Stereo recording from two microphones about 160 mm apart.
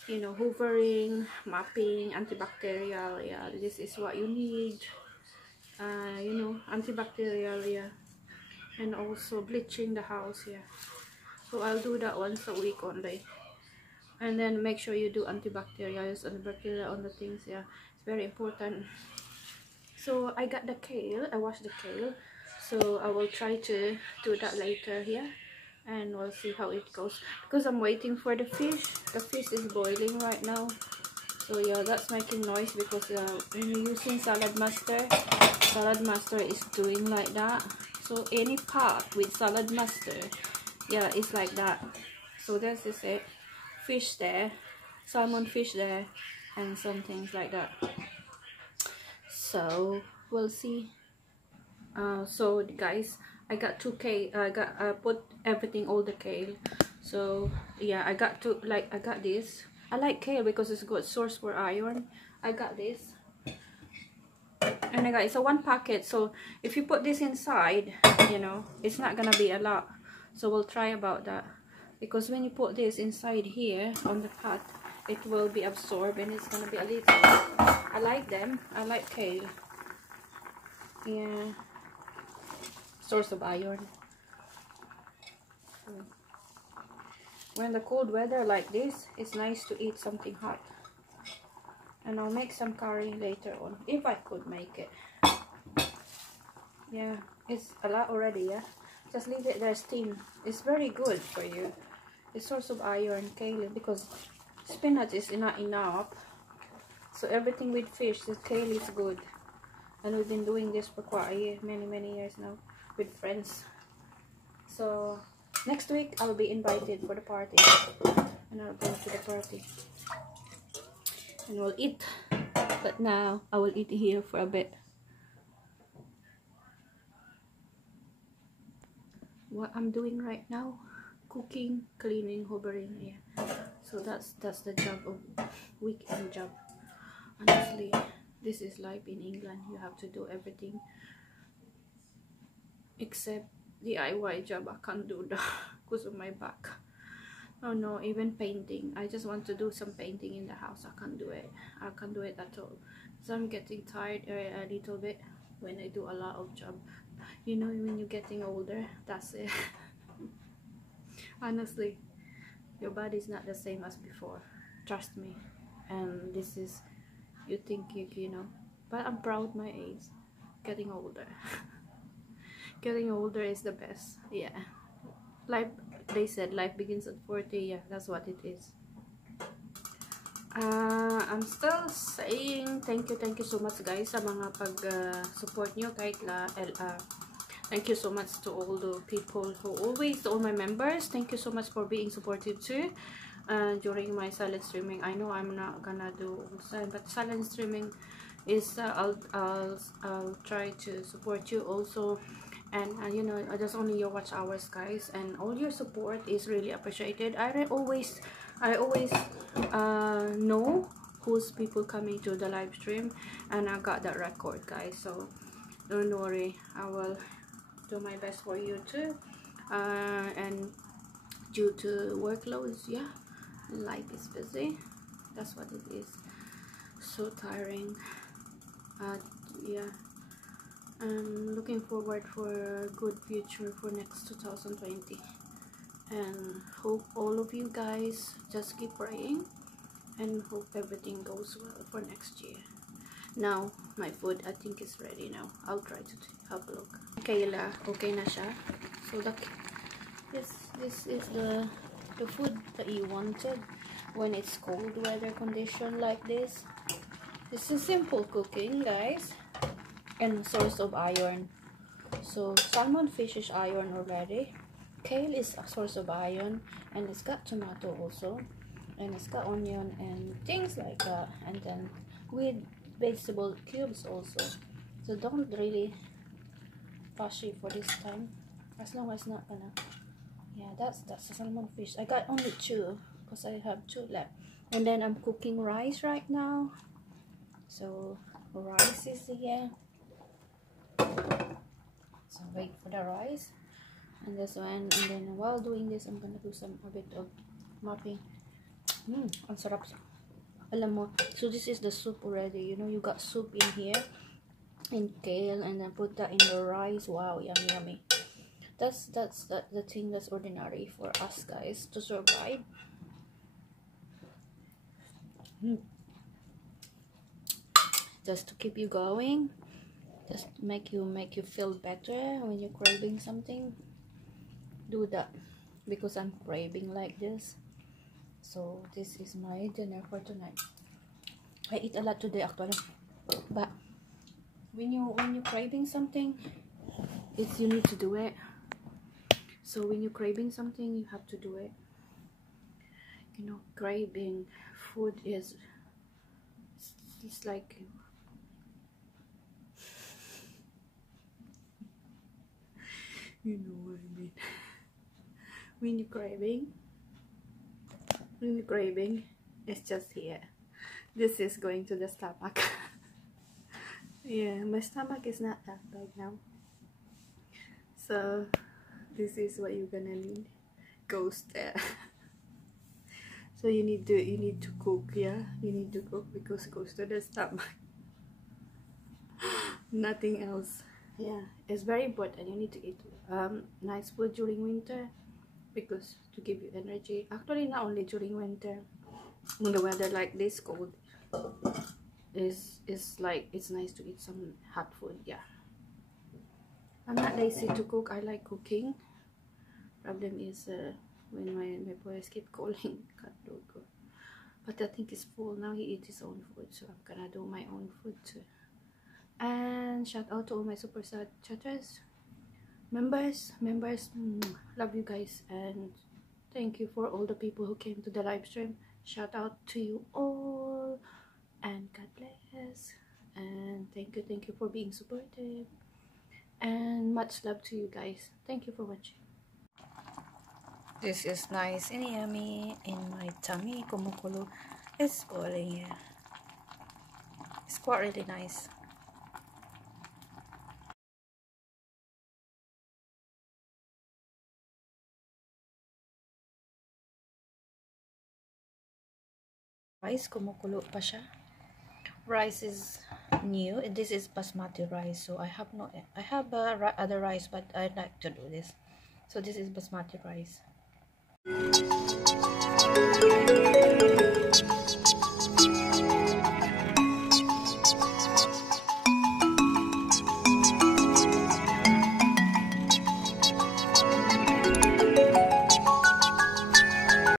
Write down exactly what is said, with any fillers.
you know, hoovering, mopping, antibacterial. Yeah, this is what you need. Uh, you know, antibacterial. Yeah, and also bleaching the house. Yeah, so I'll do that once a week only. And then make sure you do antibacterial, use antibacterial on the things. Yeah, it's very important. So I got the kale. I washed the kale. So I will try to do that later here. And we'll see how it goes. Because I'm waiting for the fish. The fish is boiling right now. So yeah, that's making noise because uh, when you're using salad master, salad master is doing like that. So any pot with salad master, yeah, it's like that. So this is it. Fish there, salmon fish there, and some things like that. So we'll see. Uh, so guys, I got two kale. I got I put everything, all the kale. So yeah, I got to like I got this. I like kale because it's a good source for iron. I got this, and I got it's a one packet. So if you put this inside, you know, it's not gonna be a lot. So we'll try about that. Because when you put this inside here on the pot, it will be absorbed and it's gonna be a little. I like them. I like kale. Yeah. Source of iron. So when the cold weather like this, it's nice to eat something hot. And I'll make some curry later on, if I could make it. Yeah, it's a lot already, yeah. Just leave it there steam. It's very good for you. It's source of iron, kale, because spinach is not enough. So everything with fish, the kale is good. And we've been doing this for quite a year, many, many years now, with friends. So next week I'll be invited for the party. And I'll go to the party. And we'll eat. But now I will eat here for a bit. What I'm doing right now, cooking, cleaning, hovering, yeah. So that's that's the job of weekend job. Honestly, this is life in England. You have to do everything except D I Y job. I can't do that because of my back. Oh no, even painting. I just want to do some painting in the house. I can't do it. I can't do it at all. So I'm getting tired a, a little bit when I do a lot of job. You know, when you're getting older, that's it. Honestly, your body's not the same as before. Trust me. And this is, you think you, you know, but I'm proud my age. Getting older. Getting older is the best. Yeah. Life, they said life begins at forty. Yeah, that's what it is. Uh, I'm still saying thank you, thank you so much guys sa mga pag-support uh, nyo kahit la, uh, thank you so much to all the people who always, to all my members, thank you so much for being supportive too uh, during my silent streaming. I know I'm not gonna do all the time, but silent streaming is, uh, I'll, I'll, I'll try to support you also. And uh, you know, just only your watch hours guys, and all your support is really appreciated. I always I always uh, know who's people coming to the live stream, and I got that record guys, so don't worry, I will do my best for you too. Uh, and due to workloads, yeah, life is busy, that's what it is. So tiring. Uh, yeah, I'm looking forward for a good future for next two thousand twenty, and hope all of you guys just keep praying and hope everything goes well for next year. Now, my food I think is ready now. I'll try to have a look. Kayla, okay na siya. So the, this this is the the food that you wanted when it's cold weather condition like this. This is simple cooking, guys, and source of iron. So salmon fish is iron already. Kale is a source of iron, and it's got tomato also, and it's got onion and things like that, and then with vegetable cubes also. So don't really fussy for this time, as long as not gonna. Yeah, that's that's a salmon fish. I got only two because I have two left, and then I'm cooking rice right now. So rice is here. So wait for the rice, and this one, and then while doing this, I'm gonna do some a bit of mopping. Mmm, ang sarap. Alam mo, so this is the soup already. You know, you got soup in here, and kale, and then put that in the rice. Wow, yummy, yummy. That's that's that the thing that's ordinary for us guys to survive. Mm. Just to keep you going, just make you make you feel better when you're craving something. Do that because I'm craving like this. So this is my dinner for tonight. I eat a lot today actually, but when you when you're craving something, it's you need to do it. So when you're craving something, you have to do it. You know, craving food is it's like you know what I mean. When you're craving, when you're craving, it's just here. This is going to the stomach. Yeah, my stomach is not that big now. So this is what you're gonna need. Goes there. So you need to you need to cook, yeah. You need to cook because it goes to the stomach. Nothing else. Yeah, it's very important. You need to eat um nice food during winter because to give you energy. Actually, not only during winter, when the weather like this cold, is is like it's nice to eat some hot food. Yeah, I'm not lazy to cook. I like cooking. Problem is uh, when my my boys keep calling cat dog. But I think he's full now. He eats his own food, so I'm gonna do my own food too. And shout out to all my super sad chatters, members, members. Love you guys, and thank you for all the people who came to the live stream. Shout out to you all, and God bless. And thank you, thank you for being supportive. And much love to you guys. Thank you for watching. This is nice and yummy in my tummy. Kumukulo is boiling here. It's quite really nice. Rice, kumukulo pa siya. Rice is new. This is basmati rice, so I have no I have uh, other rice, but I like to do this. So this is basmati rice.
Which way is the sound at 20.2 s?
Centre (ahead or behind).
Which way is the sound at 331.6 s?
35° right (ahead or behind).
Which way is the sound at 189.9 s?
Centre (ahead or behind).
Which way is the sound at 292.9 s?
35° right (ahead or behind).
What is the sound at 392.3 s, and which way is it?
Speech, centre (ahead or behind).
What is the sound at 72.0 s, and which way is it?
Speech, 25° right (ahead or behind).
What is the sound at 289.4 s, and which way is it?
Dishes, 35° right (ahead or behind).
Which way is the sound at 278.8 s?
30° right (ahead or behind).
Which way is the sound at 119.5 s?
35° right (ahead or behind).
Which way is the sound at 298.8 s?
35° right (ahead or behind).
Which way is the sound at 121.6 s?
35° right (ahead or behind).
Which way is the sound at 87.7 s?
25° right (ahead or behind).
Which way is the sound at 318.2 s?
40° right (ahead or behind).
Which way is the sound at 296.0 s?
35° right (ahead or behind).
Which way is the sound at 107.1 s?
20° right (ahead or behind).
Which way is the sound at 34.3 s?
30° right (ahead or behind).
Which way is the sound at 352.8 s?
5° left (ahead or behind).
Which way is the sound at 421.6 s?
5° left (ahead or behind).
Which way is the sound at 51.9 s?
10° right (ahead or behind).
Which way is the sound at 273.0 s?
30° right (ahead or behind).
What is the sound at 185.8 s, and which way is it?
A woman's voice, 5° left (ahead or behind).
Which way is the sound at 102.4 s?
25° right (ahead or behind).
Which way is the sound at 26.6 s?
10° left (ahead or behind).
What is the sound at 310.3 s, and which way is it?
Speech, 35° right (ahead or behind).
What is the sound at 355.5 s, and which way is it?
A woman's voice, centre (ahead or behind).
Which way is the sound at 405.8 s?
Centre (ahead or behind).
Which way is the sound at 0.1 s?
Centre (ahead or behind).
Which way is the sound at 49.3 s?
30° right (ahead or behind).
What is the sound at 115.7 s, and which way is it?
Speech, 25° right (ahead or behind).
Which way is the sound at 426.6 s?
5° left (ahead or behind).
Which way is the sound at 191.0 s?
Centre (ahead or behind).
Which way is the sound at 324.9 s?
25° right (ahead or behind).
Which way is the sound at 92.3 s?
25° right (ahead or behind).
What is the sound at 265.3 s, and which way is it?
Speech, 30° right (ahead or behind).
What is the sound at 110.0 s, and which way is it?
Speech, 25° right (ahead or behind).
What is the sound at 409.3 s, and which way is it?
A woman's voice, 5° left (ahead or behind).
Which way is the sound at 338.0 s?
10° right (ahead or behind).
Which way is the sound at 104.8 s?
25° right (ahead or behind).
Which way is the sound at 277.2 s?
30° right (ahead or behind).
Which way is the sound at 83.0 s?
25° right (ahead or behind).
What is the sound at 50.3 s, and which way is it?
Speech, 30° right (ahead or behind).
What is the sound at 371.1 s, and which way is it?
Speech, centre (ahead or behind).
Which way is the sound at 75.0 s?
30° right (ahead or behind).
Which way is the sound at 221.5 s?
Centre (ahead or behind).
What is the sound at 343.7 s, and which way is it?
Speech, centre (ahead or behind).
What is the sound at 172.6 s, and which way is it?
A woman's voice, centre (ahead or behind).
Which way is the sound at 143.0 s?
Centre (ahead or behind).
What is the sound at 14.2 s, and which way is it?
Speech, centre (ahead or behind).